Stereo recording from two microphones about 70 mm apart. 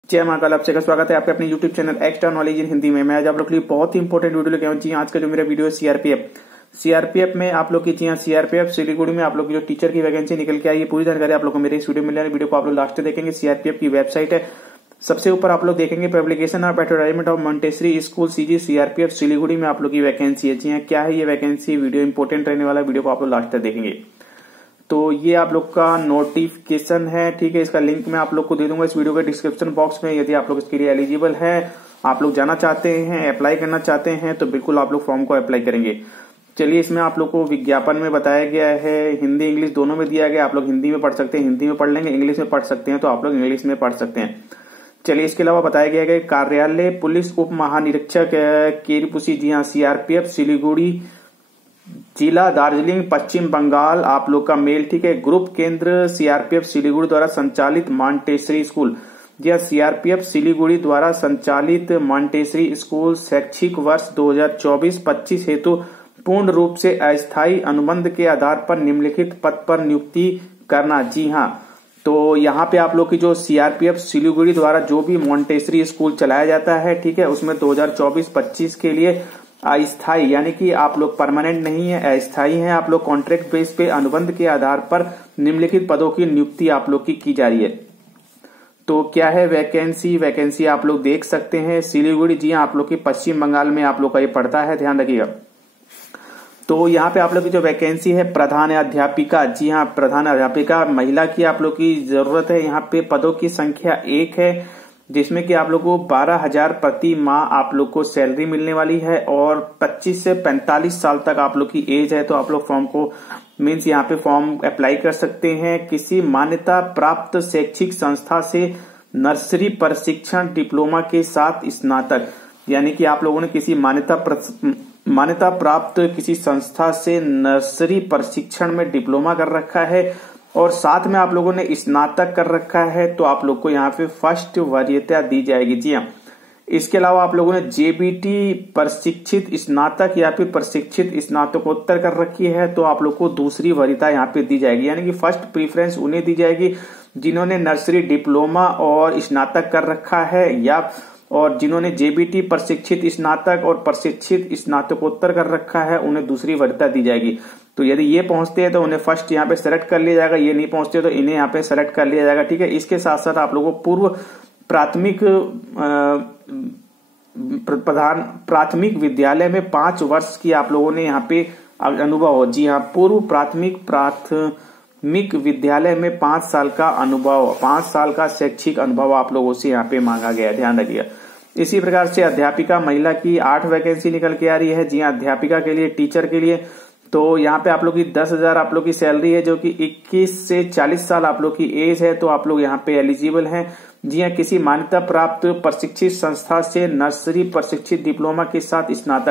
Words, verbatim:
जय महाकाल, आप सबका स्वागत है आपके अपने YouTube channel extra knowledge in Hindi में। मैं आज आप लोग के लिए बहुत ही इंपॉर्टेंट वीडियो लेके आया हूं। जी आज का जो मेरा वीडियो है सीआरपीएफ सीआरपीएफ में आप लोग की जी हाँ सीआरपीएफ सिलीगुड़ी में आप लोग की जो टीचर की वैकेंसी निकल के आई है, पूरी जानकारी आप लोग को मेरे इस वीडियो में मिल रही है। वीडियो को आप लोग लास्ट तक देखेंगे। सीआरपीएफ की वेबसाइट है, सबसे ऊपर आप लोग देखेंगे publication of advertisement of Montessori school CG CRPF Siliguri में आप लोग की वैकेंसी है। जी हाँ, क्या है ये वैकेंसी, वीडियो इंपॉर्टेंट रहने वाला है, वीडियो को आप लोग लास्ट तक देखेंगे। तो ये आप लोग का नोटिफिकेशन है, ठीक है। इसका लिंक मैं आप लोग को दे दूंगा इस वीडियो के डिस्क्रिप्शन बॉक्स में। यदि आप लोग इसके लिए एलिजिबल है, आप लोग जाना चाहते हैं, अप्लाई करना चाहते हैं, तो बिल्कुल आप लोग फॉर्म को अप्लाई करेंगे। चलिए, इसमें आप लोग को विज्ञापन में बताया गया है, हिंदी इंग्लिश दोनों में दिया गया। आप लोग हिंदी में पढ़ सकते हैं, हिंदी में पढ़ लेंगे, इंग्लिश में पढ़ सकते हैं तो आप लोग इंग्लिश में पढ़ सकते हैं। चलिए, इसके अलावा बताया गया है कार्यालय पुलिस उप महानिरीक्षक केरपुसी, जी हाँ सीआरपीएफ सिलीगुड़ी, जिला दार्जिलिंग, पश्चिम बंगाल आप लोग का मेल, ठीक है। ग्रुप केंद्र सीआरपीएफ सिलीगुड़ी द्वारा संचालित मॉन्टेसरी स्कूल, जी हाँ सीआरपीएफ सिलीगुड़ी द्वारा संचालित मॉन्टेसरी स्कूल शैक्षिक वर्ष दो हजार चौबीस पच्चीस हेतु पूर्ण रूप से अस्थायी अनुबंध के आधार पर निम्नलिखित पद पर नियुक्ति करना। जी हाँ, तो यहाँ पे आप लोग की जो सीआरपीएफ सिलीगुड़ी द्वारा जो भी मॉन्टेसरी स्कूल चलाया जाता है, ठीक है, उसमें दो हजार चौबीस पच्चीस के लिए अस्थायी यानी कि आप लोग परमानेंट नहीं है, अस्थायी हैं आप लोग, कॉन्ट्रैक्ट बेस पे अनुबंध के आधार पर निम्नलिखित पदों की नियुक्ति आप लोग की की जा रही है। तो क्या है वैकेंसी, वैकेंसी आप लोग देख सकते हैं सिलीगुड़ी, जी हाँ आप लोग की पश्चिम बंगाल में आप लोग का ये पड़ता है, ध्यान रखिएगा। तो यहाँ पे आप लोग की जो वैकेंसी है प्रधान अध्यापिका, जी हाँ प्रधान अध्यापिका महिला की आप लोग की जरूरत है। यहाँ पे पदों की संख्या एक है, जिसमें कि आप लोग को बारह हजार प्रति माह आप लोग को सैलरी मिलने वाली है और पच्चीस से पैंतालीस साल तक आप लोग की एज है तो आप लोग फॉर्म को मीन्स यहाँ पे फॉर्म अप्लाई कर सकते हैं। किसी मान्यता प्राप्त शैक्षिक संस्था से नर्सरी प्रशिक्षण डिप्लोमा के साथ स्नातक, यानी कि आप लोगों ने किसी मान्यता मान्यता प्राप्त किसी संस्था से नर्सरी प्रशिक्षण में डिप्लोमा कर रखा है और साथ में आप लोगों ने स्नातक कर रखा है तो आप लोग को यहाँ पे फर्स्ट वरीयता दी जाएगी। जी हाँ, इसके अलावा आप लोगों ने जेबीटी प्रशिक्षित स्नातक या फिर प्रशिक्षित स्नातकोत्तर कर रखी है तो आप लोग को दूसरी वरीयता यहाँ पे दी जाएगी, यानी कि फर्स्ट प्रीफरेंस उन्हें दी जाएगी जिन्होंने नर्सरी डिप्लोमा और स्नातक कर रखा है या और जिन्होंने जेबीटी प्रशिक्षित स्नातक और प्रशिक्षित स्नातकोत्तर कर रखा है उन्हें दूसरी वरीयता दी जाएगी। तो यदि ये पहुंचते हैं तो उन्हें फर्स्ट यहाँ पे सेलेक्ट कर लिया जाएगा, ये नहीं पहुंचते तो इन्हें यहाँ पे सेलेक्ट कर लिया जाएगा, ठीक है। इसके साथ साथ आप लोगों को पूर्व प्राथमिक प्रधान प्राथमिक विद्यालय में पांच वर्ष की आप लोगों ने यहाँ पे अनुभव हो। जी हाँ, पूर्व प्राथमिक प्राथमिक विद्यालय में पांच साल का अनुभव, पांच साल का शैक्षिक अनुभव आप लोगों से यहाँ पे मांगा गया है, ध्यान रखिएगा। इसी प्रकार से अध्यापिका महिला की आठ वैकेंसी निकल के आ रही है। जी हाँ, अध्यापिका के लिए, टीचर के लिए तो यहाँ पे आप लोग की दस हजार आप लोग की सैलरी है, जो कि इक्कीस से चालीस साल आप लोग की एज है तो आप लोग यहाँ पे एलिजिबल हैं। जी हाँ, किसी मान्यता प्राप्त प्रशिक्षित संस्था से नर्सरी प्रशिक्षित डिप्लोमा के साथ स्नातक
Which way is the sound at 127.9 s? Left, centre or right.
Centre.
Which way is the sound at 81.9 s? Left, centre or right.
Centre.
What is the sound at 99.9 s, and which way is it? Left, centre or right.
Speech, left.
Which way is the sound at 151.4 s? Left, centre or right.
Centre.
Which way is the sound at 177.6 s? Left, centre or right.
Left.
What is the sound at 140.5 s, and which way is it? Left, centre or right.
Speech, left.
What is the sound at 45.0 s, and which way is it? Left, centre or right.
Speech, left.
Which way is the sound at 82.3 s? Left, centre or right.
Centre.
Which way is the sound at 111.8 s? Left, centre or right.
Left.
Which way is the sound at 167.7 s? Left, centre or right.
Left.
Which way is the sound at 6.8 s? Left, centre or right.
Left.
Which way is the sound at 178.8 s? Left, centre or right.
Centre.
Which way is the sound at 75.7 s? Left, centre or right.
Centre.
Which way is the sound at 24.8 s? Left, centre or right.
Left.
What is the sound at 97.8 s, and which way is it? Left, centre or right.
Speech, centre.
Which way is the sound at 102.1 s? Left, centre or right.
Left.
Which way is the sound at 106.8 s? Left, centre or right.
Left.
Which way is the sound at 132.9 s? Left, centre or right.
Left.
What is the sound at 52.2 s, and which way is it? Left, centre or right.
Speech, left.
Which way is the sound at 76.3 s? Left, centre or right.
Left.